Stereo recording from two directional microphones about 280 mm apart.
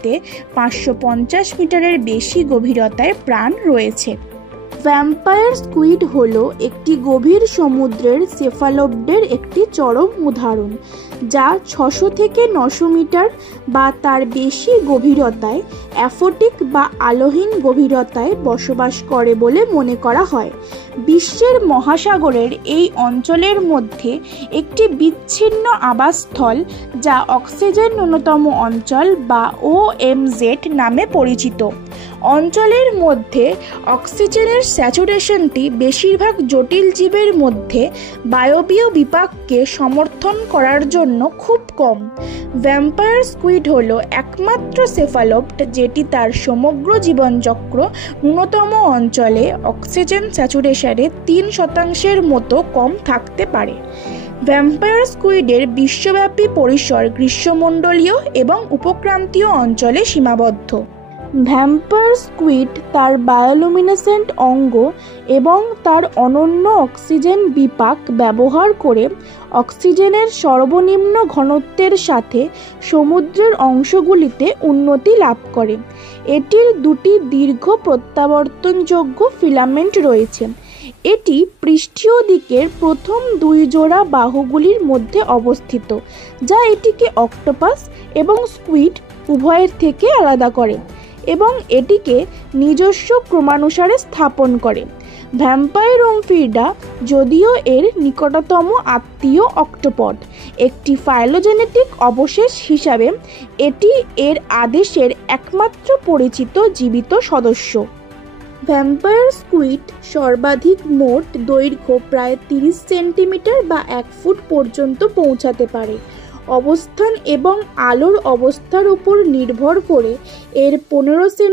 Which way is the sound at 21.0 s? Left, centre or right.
Centre.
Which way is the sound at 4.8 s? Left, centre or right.
Centre.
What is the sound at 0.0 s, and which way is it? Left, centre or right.
A woman's voice, right.